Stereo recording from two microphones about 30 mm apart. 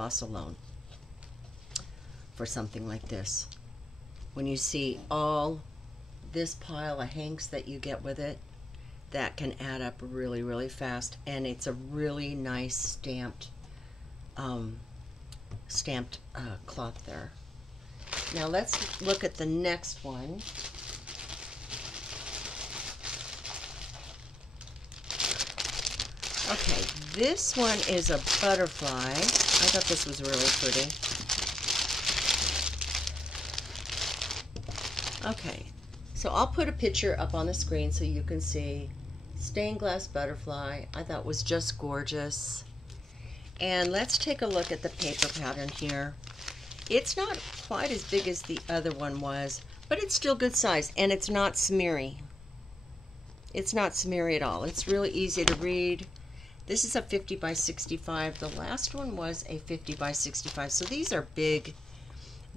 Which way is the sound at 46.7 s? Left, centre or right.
Centre.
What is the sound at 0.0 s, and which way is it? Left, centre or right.
Speech, centre.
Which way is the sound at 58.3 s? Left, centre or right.
Right.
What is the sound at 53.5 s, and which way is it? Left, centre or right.
Speech, centre.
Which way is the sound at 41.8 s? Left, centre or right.
Centre.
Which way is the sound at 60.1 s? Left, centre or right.
Centre.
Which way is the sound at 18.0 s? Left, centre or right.
Right.